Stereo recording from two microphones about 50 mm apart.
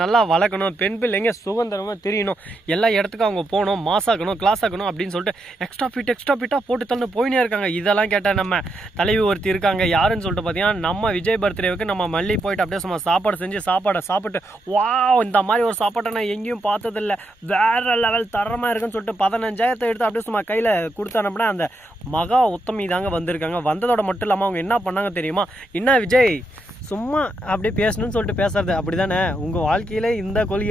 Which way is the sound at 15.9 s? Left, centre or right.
Centre.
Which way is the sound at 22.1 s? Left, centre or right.
Left.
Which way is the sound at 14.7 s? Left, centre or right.
Left.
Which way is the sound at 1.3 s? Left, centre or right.
Left.